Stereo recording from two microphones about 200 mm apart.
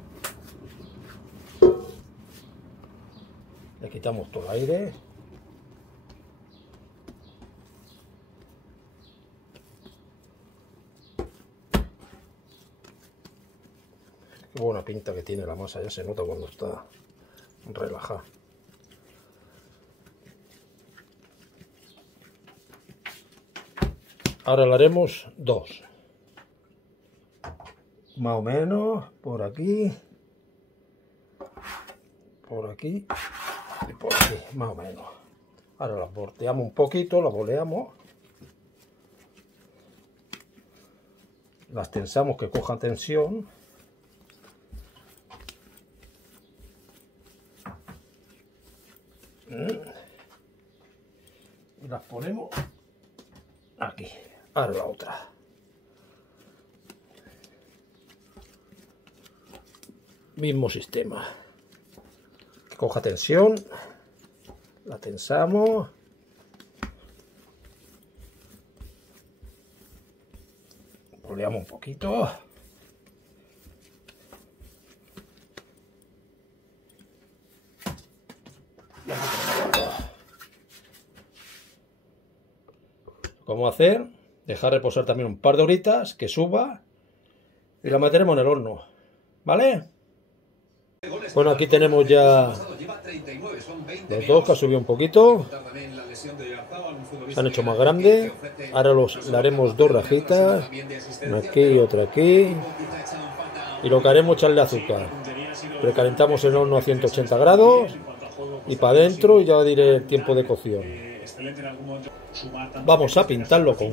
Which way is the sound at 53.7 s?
Centre (ahead or behind).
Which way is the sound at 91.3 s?
25° left (ahead or behind).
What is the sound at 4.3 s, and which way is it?
Speech, 20° left (ahead or behind).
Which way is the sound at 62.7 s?
15° left (ahead or behind).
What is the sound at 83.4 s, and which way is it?
A man's voice, 35° left (ahead or behind).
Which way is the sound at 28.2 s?
10° left (ahead or behind).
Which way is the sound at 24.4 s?
25° left (ahead or behind).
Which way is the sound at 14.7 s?
15° left (ahead or behind).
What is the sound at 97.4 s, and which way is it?
Speech, 25° left (ahead or behind).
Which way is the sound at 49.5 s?
10° left (ahead or behind).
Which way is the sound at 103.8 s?
30° left (ahead or behind).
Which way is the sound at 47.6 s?
5° right (ahead or behind).